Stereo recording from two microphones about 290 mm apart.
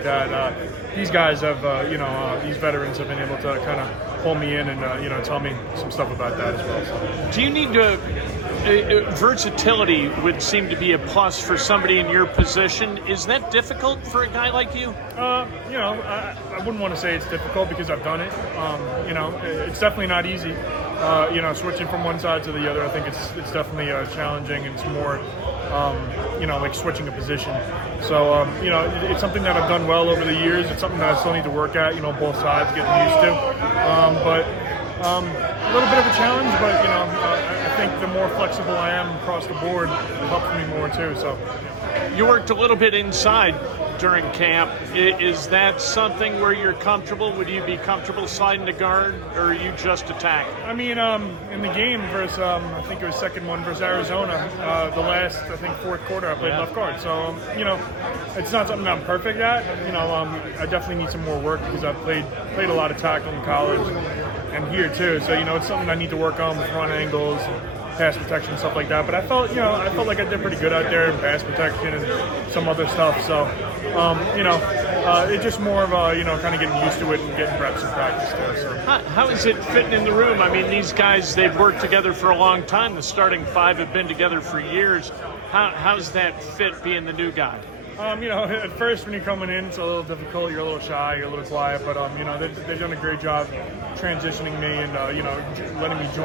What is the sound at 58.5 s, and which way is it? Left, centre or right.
Speech, centre.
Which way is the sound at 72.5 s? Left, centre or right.
Centre.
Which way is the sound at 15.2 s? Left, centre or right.
Centre.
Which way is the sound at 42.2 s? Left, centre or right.
Right.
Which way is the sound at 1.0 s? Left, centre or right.
Centre.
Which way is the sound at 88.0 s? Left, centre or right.
Centre.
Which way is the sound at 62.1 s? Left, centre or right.
Centre.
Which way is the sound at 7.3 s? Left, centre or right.
Right.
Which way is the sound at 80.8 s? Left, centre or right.
Right.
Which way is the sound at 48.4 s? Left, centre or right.
Right.